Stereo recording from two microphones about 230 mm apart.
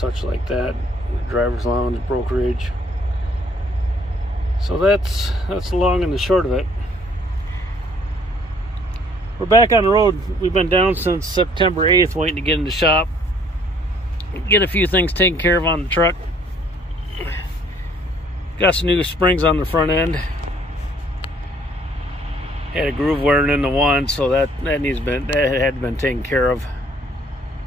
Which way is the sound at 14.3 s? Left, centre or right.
Centre.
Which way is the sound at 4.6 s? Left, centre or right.
Centre.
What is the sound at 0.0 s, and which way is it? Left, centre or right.
Speech, centre.